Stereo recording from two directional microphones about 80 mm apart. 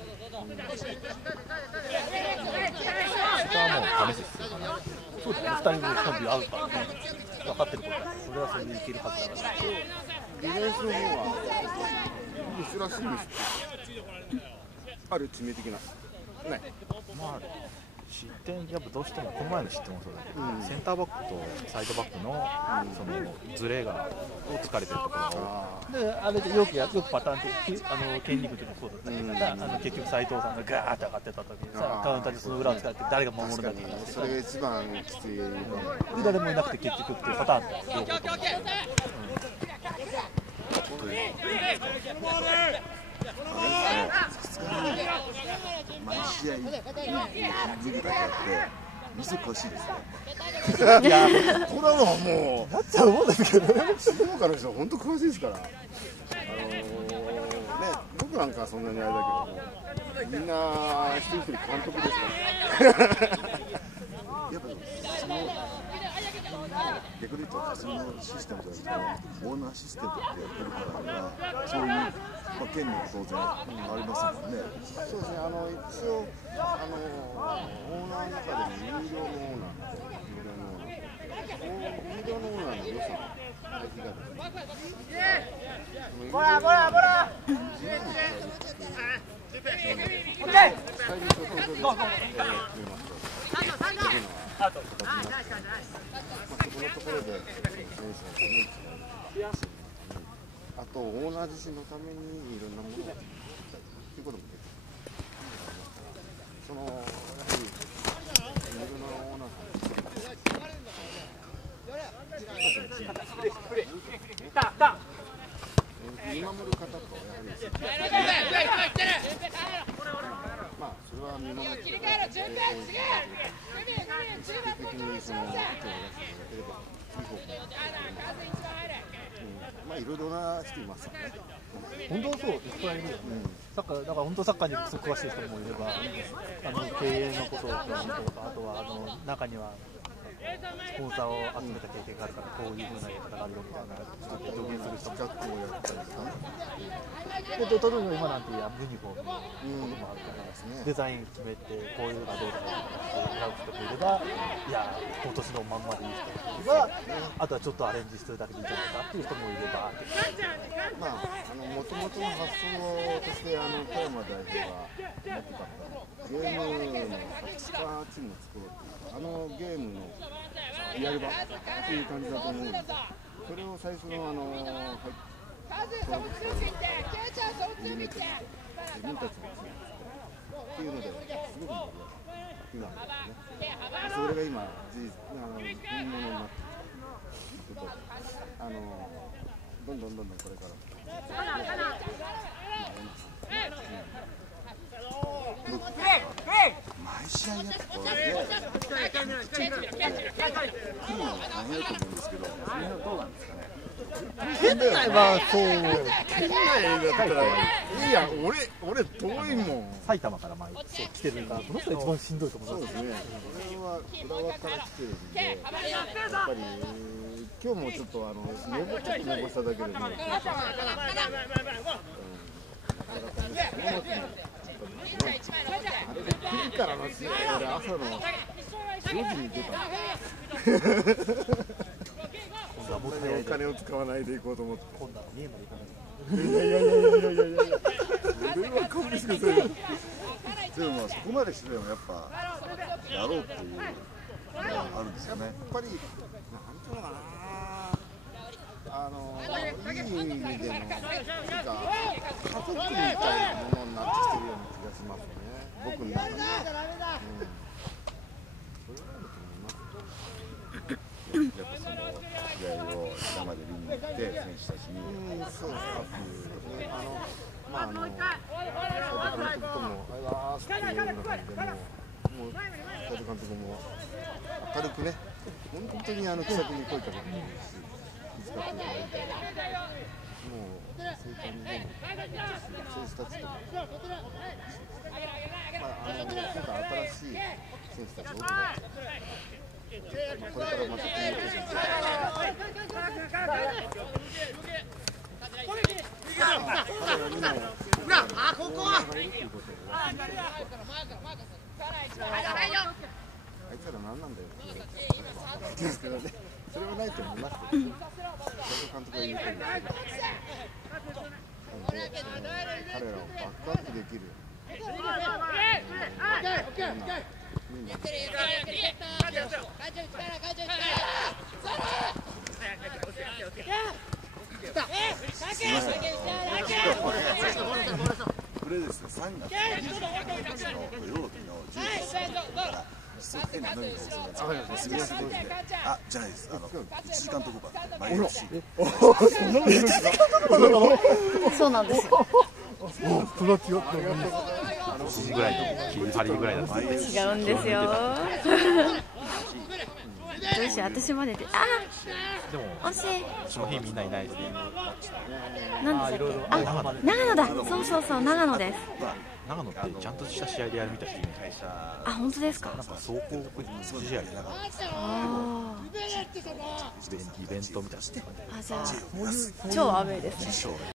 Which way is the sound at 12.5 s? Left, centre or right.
Right.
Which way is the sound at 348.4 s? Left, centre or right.
Centre.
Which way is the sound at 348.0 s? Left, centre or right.
Centre.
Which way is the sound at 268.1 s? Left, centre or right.
Centre.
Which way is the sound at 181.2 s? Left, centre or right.
Centre.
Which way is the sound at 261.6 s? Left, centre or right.
Left.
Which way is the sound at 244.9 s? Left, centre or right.
Right.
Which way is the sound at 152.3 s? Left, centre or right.
Centre.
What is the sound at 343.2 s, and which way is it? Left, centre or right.
Speech, right.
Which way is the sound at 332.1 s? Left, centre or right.
Centre.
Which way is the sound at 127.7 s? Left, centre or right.
Right.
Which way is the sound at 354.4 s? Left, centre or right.
Right.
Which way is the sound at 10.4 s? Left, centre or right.
Right.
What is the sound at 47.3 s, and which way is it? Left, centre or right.
Speech, right.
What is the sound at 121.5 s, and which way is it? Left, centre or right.
Speech, right.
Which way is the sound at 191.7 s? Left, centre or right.
Centre.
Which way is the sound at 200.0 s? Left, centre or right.
Right.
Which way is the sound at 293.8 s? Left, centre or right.
Right.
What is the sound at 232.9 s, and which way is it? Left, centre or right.
Speech, right.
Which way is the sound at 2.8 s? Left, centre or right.
Right.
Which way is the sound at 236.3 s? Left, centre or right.
Right.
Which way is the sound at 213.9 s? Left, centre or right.
Right.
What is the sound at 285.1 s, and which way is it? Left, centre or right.
Speech, right.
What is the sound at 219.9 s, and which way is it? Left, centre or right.
Speech, left.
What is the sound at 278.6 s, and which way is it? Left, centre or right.
Speech, centre.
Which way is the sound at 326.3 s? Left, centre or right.
Right.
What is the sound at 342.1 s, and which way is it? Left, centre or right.
A man's voice, centre.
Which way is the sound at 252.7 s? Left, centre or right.
Left.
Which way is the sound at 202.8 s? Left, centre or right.
Right.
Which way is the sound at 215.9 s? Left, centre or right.
Centre.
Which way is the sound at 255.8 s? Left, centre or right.
Left.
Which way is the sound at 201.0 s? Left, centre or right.
Centre.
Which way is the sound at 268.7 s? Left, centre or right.
Left.